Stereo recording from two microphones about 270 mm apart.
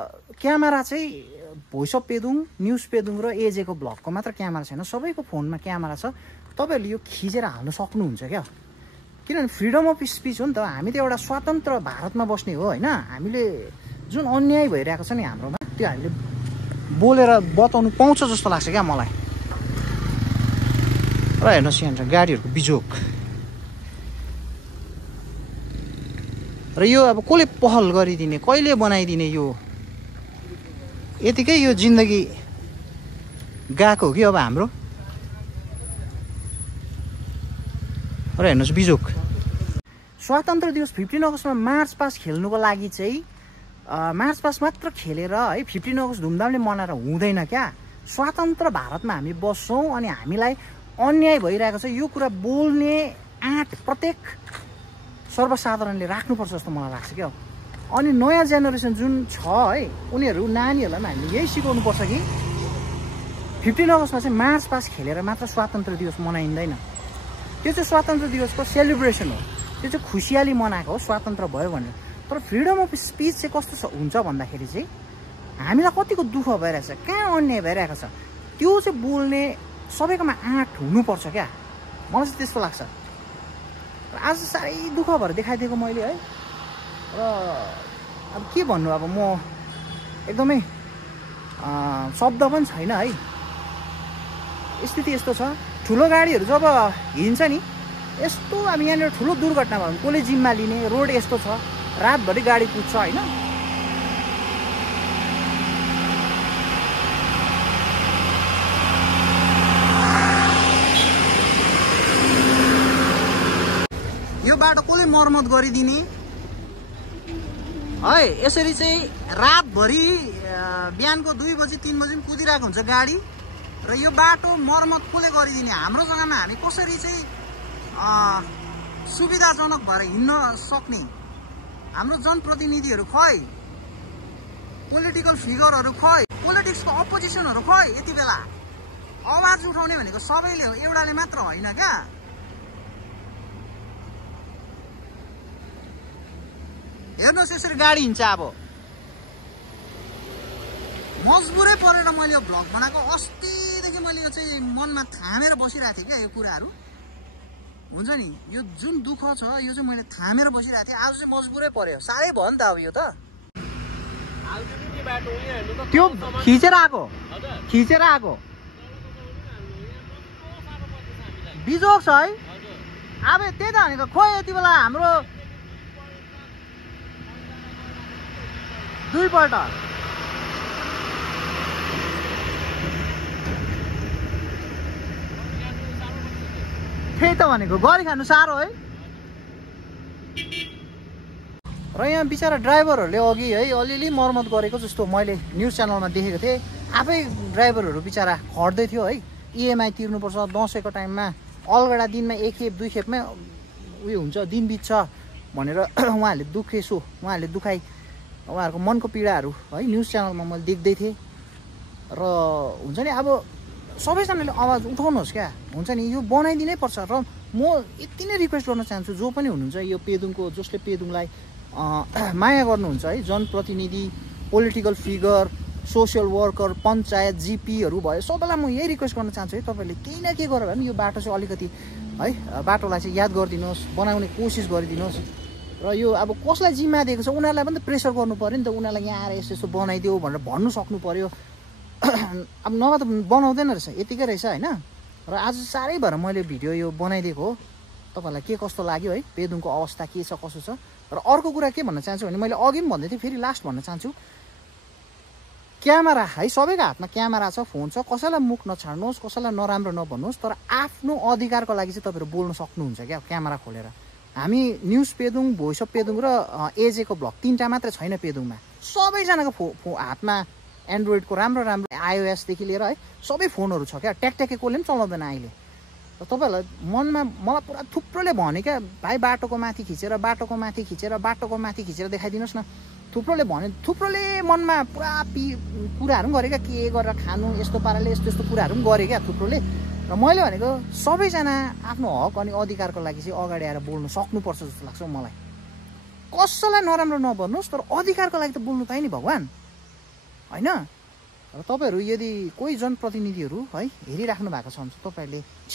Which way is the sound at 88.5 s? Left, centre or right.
Centre.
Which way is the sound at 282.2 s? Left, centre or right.
Centre.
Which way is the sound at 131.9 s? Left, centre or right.
Centre.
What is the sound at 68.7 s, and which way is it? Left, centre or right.
Speech, centre.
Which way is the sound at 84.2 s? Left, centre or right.
Centre.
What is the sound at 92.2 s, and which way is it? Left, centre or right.
Speech, centre.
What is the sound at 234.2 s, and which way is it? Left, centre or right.
Speech, right.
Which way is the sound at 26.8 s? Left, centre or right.
Centre.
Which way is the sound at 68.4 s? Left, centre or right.
Right.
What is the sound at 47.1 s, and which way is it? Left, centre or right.
Speech, centre.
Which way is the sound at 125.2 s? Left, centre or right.
Centre.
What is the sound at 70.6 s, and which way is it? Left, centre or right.
Speech, centre.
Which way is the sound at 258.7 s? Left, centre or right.
Centre.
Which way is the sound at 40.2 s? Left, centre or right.
Centre.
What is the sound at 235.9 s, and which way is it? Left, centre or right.
Speech, centre.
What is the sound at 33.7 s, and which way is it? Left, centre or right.
Speech, centre.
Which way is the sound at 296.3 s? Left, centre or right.
Centre.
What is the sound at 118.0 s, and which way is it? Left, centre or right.
Speech, centre.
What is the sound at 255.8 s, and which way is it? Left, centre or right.
Speech, centre.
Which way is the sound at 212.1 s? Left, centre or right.
Centre.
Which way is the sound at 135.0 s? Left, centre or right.
Centre.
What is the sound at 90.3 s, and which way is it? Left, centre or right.
Speech, centre.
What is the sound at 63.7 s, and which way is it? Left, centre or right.
Speech, centre.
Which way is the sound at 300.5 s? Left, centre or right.
Centre.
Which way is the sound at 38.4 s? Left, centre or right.
Centre.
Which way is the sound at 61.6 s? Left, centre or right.
Right.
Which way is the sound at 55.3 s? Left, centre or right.
Centre.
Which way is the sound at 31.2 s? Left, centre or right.
Centre.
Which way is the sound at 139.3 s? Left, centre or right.
Centre.